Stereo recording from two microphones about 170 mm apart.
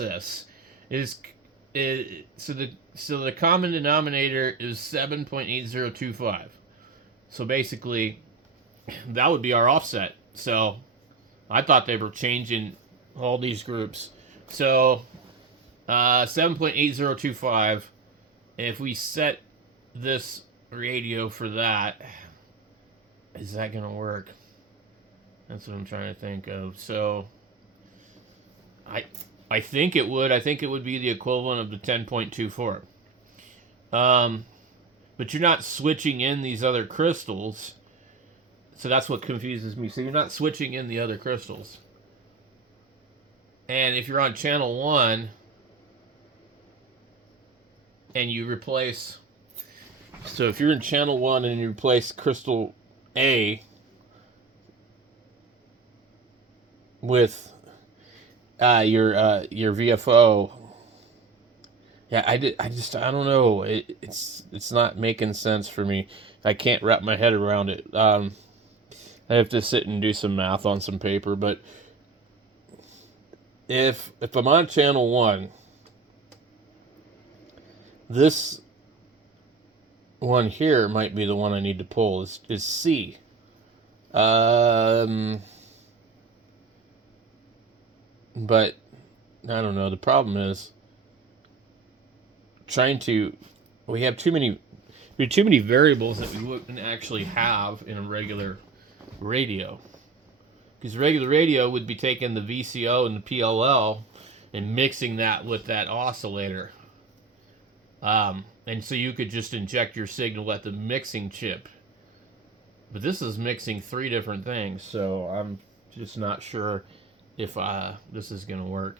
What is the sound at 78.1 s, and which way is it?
Speech, 45° right (ahead or behind).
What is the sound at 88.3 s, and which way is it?
Speech, 45° right (ahead or behind).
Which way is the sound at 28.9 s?
50° right (ahead or behind).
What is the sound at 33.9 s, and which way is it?
Speech, 50° right (ahead or behind).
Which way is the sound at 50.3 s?
80° right.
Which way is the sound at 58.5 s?
40° right (ahead or behind).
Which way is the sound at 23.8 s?
55° right (ahead or behind).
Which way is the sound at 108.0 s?
50° right (ahead or behind).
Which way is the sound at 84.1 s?
40° right (ahead or behind).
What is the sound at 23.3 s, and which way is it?
Speech, 55° right (ahead or behind).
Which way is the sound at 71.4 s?
45° right (ahead or behind).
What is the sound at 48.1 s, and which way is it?
Speech, 55° right (ahead or behind).